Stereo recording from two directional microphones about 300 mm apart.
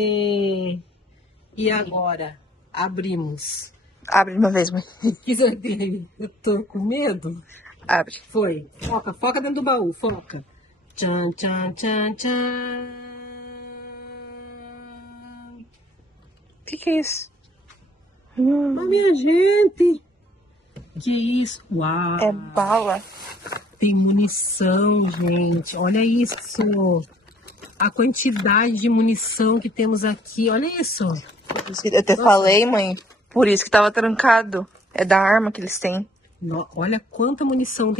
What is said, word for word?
E, e agora, abrimos. Abre de uma vez, mãe. Eu tô com medo. Abre. Foi. Foca, foca dentro do baú, foca. Tchan, tchan, tchan, tchan. O que que é isso? Hum. Oh, minha gente. Que isso? Uau. É bala. Tem munição, gente. Olha isso. A quantidade de munição que temos aqui. Olha isso. Eu até Nossa. falei, mãe. Por isso que tava trancado. É da arma que eles têm. Olha quanta munição tem.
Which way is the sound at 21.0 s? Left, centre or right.
Left.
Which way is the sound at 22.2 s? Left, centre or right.
Centre.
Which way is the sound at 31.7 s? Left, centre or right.
Centre.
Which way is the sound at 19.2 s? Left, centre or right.
Left.